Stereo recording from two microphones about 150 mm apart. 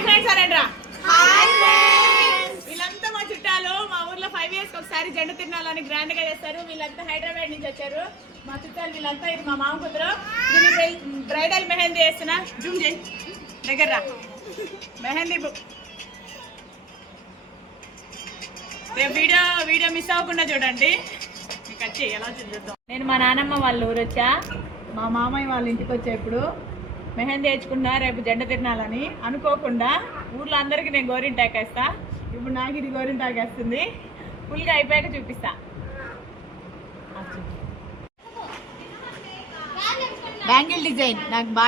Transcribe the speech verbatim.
వీళ్ళంతా మా చుట్టాలు. మా ఊర్లో ఫైవ్ ఇయర్స్ ఒకసారి జెండా తిరణాలని గ్రాండ్ గా చేస్తారు. వీళ్ళంతా హైదరాబాద్ నుంచి వచ్చారు. మా చుట్టాలు వీళ్ళంతా. ఇది మా మామ కూతురు. దీన్ని బ్రైడల్ మెహందీ వేస్తున్నా. జూమ్ చేయి, దగ్గర మెహందీ వీడియో వీడియో మిస్ అవ్వకుండా చూడండి. మీకు వచ్చి ఎలా చూద్దాం. నేను మా నాన్నమ్మ వాళ్ళ ఊరు వచ్చా. మా మామయ్య వాళ్ళ ఇంటికి వచ్చా. ఇప్పుడు మెహందీ వేసుకున్నా రేపు జెండా తిరణాలని. అనుకోకుండా ఊర్లో అందరికీ నేను గోరింటాకు వేస్తా. ఇప్పుడు నాకు ఇది గోరింటాకు వేస్తుంది. ఫుల్గా అయిపోయాక చూపిస్తా. బ్యాంగిల్ డిజైన్ నాకు బాగా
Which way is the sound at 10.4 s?
25° left (ahead or behind).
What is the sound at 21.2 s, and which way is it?
Music, 75° left (ahead or behind).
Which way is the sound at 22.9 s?
Centre (ahead or behind).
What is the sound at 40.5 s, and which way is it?
A woman's voice, 20° left (ahead or behind).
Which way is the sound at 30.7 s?
Centre (ahead or behind).